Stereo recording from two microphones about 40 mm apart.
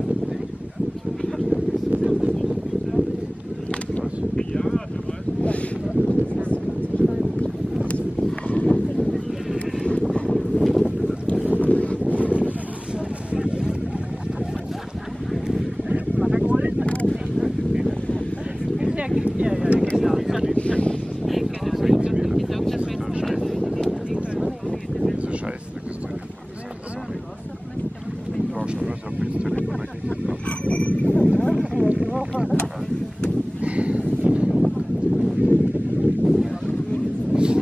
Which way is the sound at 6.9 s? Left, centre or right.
Left.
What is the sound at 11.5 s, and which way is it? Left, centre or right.
Boat, left.